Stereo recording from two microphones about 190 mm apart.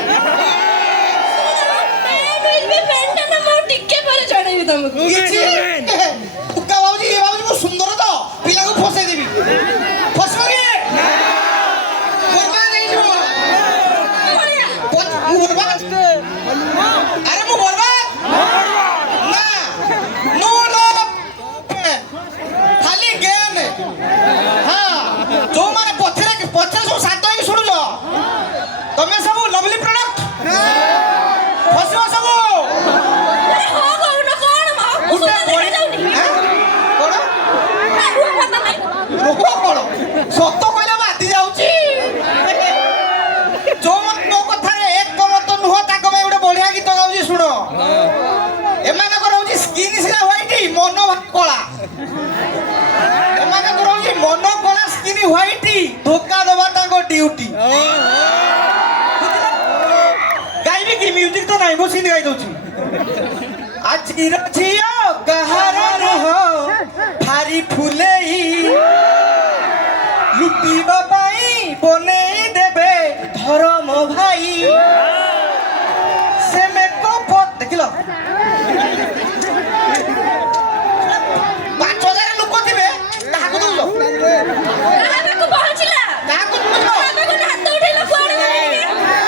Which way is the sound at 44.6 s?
35° left (ahead or behind).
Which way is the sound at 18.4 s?
20° left (ahead or behind).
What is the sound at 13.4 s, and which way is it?
Crowd, 60° right (ahead or behind).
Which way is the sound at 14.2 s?
55° left (ahead or behind).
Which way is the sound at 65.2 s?
35° left (ahead or behind).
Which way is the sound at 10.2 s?
35° left (ahead or behind).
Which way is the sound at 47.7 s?
65° left (ahead or behind).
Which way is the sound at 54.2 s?
35° left (ahead or behind).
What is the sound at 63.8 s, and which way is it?
Music, 35° left (ahead or behind).